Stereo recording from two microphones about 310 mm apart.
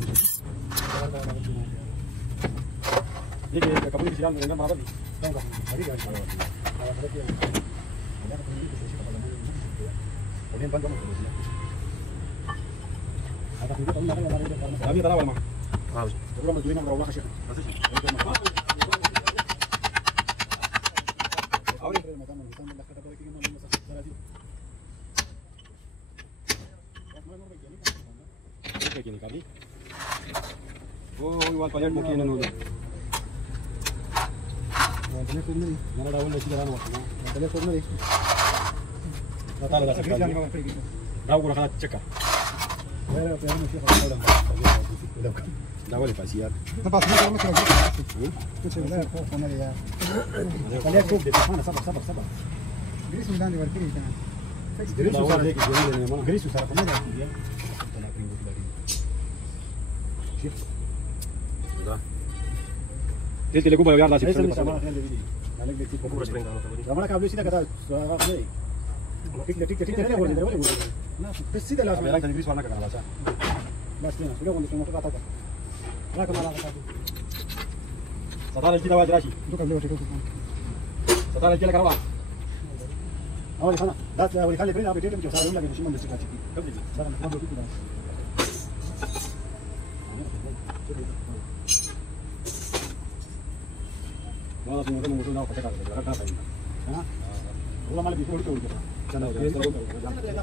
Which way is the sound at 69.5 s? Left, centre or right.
Right.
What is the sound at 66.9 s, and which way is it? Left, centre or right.
A man's voice, right.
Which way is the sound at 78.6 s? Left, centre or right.
Right.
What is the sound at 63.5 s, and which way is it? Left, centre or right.
A man's voice, right.